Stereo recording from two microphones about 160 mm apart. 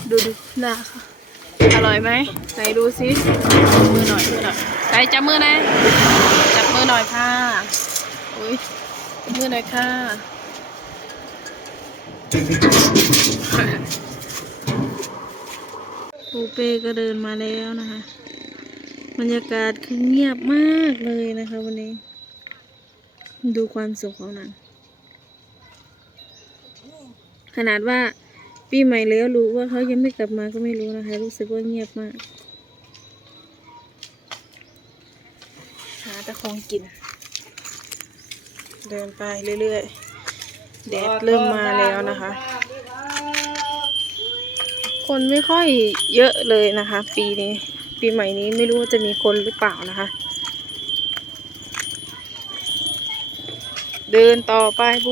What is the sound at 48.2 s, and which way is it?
Speech, 10° left (ahead or behind).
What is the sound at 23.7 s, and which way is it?
Speech, 5° right (ahead or behind).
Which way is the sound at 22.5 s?
25° right (ahead or behind).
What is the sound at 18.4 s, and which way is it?
Vehicle, 30° right (ahead or behind).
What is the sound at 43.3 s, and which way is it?
Music, 5° left (ahead or behind).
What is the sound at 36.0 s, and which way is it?
Speech, 5° left (ahead or behind).